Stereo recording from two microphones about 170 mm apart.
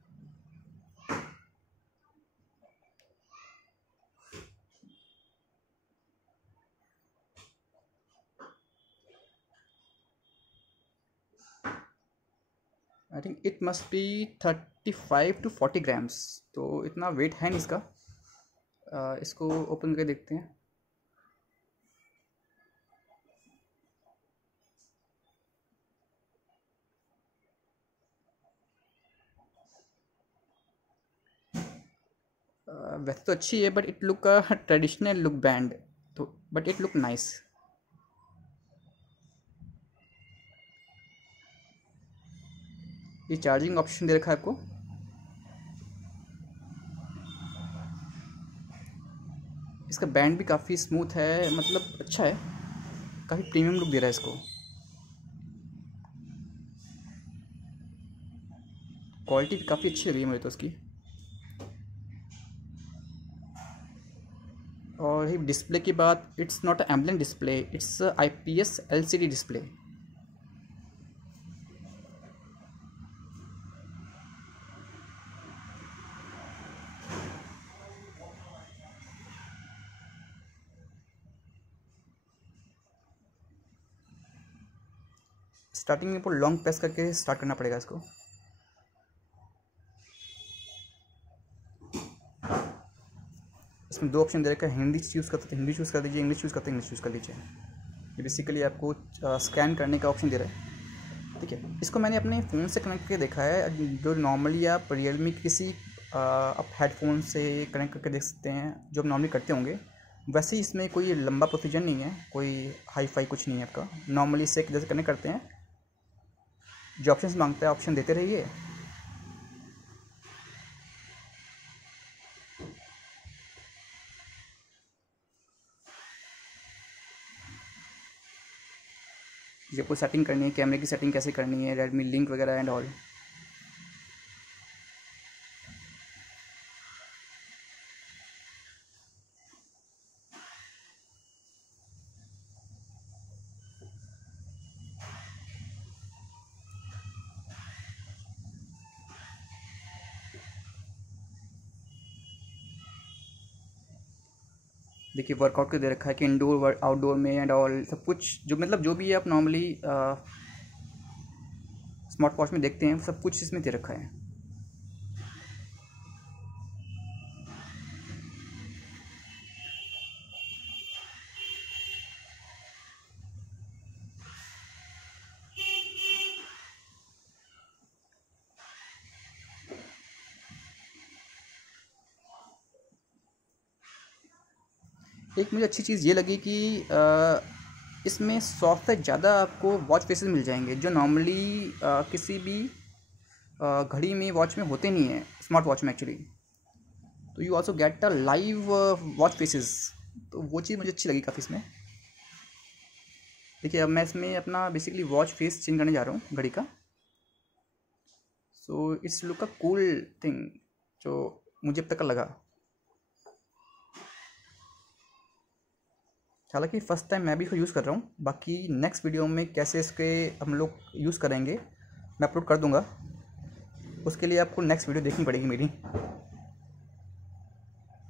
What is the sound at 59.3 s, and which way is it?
Speech, 25° left (ahead or behind).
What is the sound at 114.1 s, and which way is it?
Speech, 10° left (ahead or behind).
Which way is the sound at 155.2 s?
15° left (ahead or behind).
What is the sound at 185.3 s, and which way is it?
Speech, 20° left (ahead or behind).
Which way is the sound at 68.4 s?
25° left (ahead or behind).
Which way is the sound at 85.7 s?
15° left (ahead or behind).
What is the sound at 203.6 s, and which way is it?
Speech, 15° left (ahead or behind).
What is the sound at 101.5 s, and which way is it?
Speech, 20° left (ahead or behind).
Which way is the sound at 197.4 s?
20° left (ahead or behind).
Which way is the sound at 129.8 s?
15° left (ahead or behind).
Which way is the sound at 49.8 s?
20° left (ahead or behind).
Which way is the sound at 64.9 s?
20° left (ahead or behind).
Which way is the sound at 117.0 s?
15° left (ahead or behind).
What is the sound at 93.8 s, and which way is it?
Speech, 15° left (ahead or behind).